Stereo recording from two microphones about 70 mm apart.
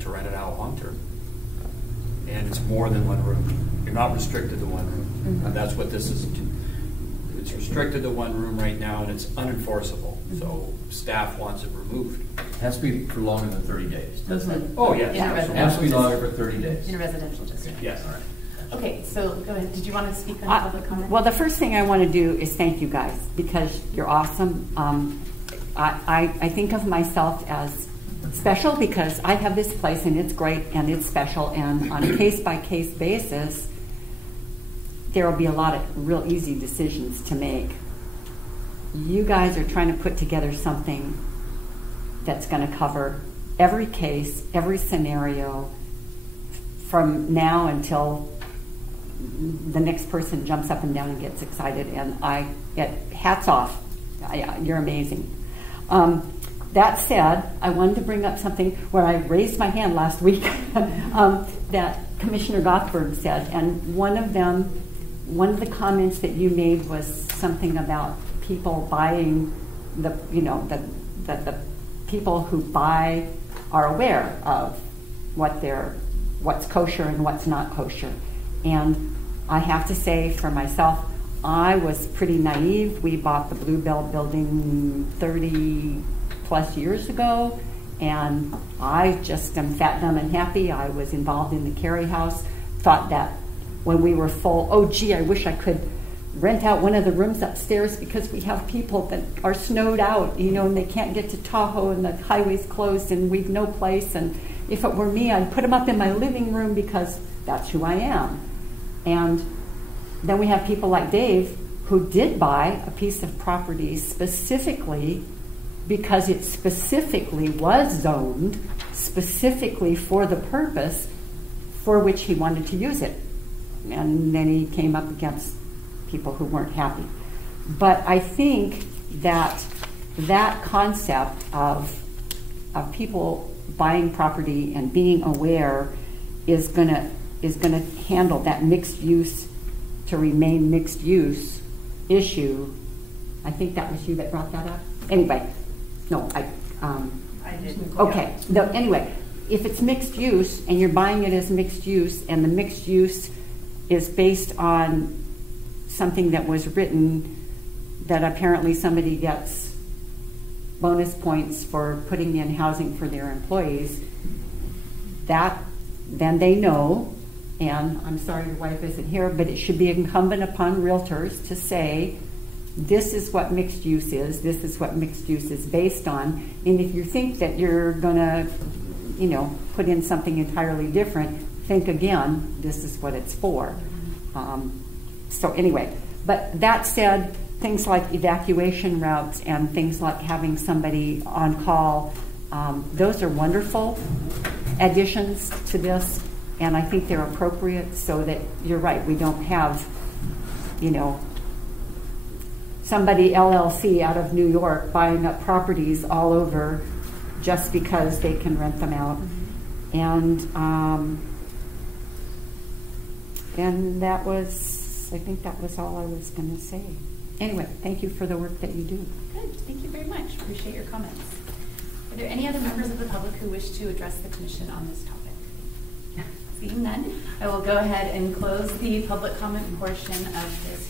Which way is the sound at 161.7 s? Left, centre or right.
Right.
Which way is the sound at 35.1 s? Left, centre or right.
Right.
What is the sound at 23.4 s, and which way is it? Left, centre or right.
A woman's voice, right.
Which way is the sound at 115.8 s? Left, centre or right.
Right.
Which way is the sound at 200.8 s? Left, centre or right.
Right.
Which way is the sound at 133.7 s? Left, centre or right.
Right.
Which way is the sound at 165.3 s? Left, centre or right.
Right.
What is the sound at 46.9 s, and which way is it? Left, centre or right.
A woman's voice, right.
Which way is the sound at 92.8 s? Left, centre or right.
Right.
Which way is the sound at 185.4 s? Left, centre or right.
Right.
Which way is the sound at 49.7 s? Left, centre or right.
Right.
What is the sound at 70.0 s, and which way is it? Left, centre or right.
A woman's voice, right.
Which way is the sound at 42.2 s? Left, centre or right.
Right.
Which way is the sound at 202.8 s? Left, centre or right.
Right.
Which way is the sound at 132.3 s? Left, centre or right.
Right.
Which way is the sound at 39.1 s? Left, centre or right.
Right.